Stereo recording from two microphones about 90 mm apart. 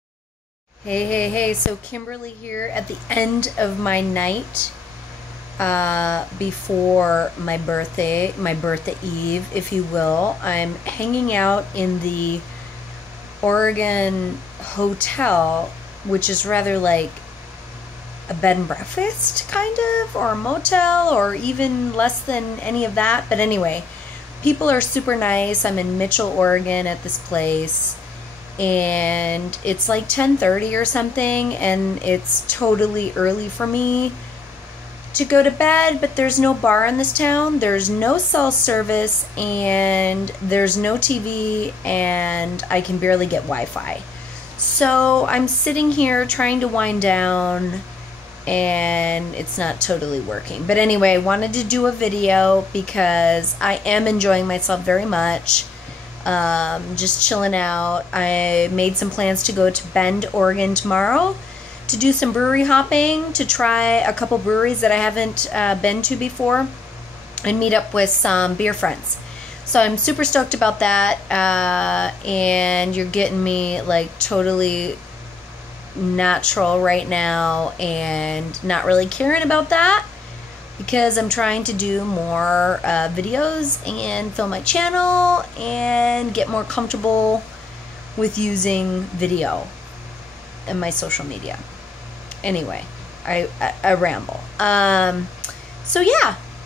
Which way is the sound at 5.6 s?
20° left (ahead or behind).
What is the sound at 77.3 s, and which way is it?
A woman's voice, 10° left (ahead or behind).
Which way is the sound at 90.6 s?
10° left (ahead or behind).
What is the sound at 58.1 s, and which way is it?
Speech, 15° left (ahead or behind).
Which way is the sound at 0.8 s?
15° left (ahead or behind).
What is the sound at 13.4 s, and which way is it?
Speech, 20° left (ahead or behind).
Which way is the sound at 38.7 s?
20° left (ahead or behind).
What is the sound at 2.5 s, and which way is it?
Speech, 20° left (ahead or behind).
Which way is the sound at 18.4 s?
15° left (ahead or behind).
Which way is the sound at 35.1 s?
20° left (ahead or behind).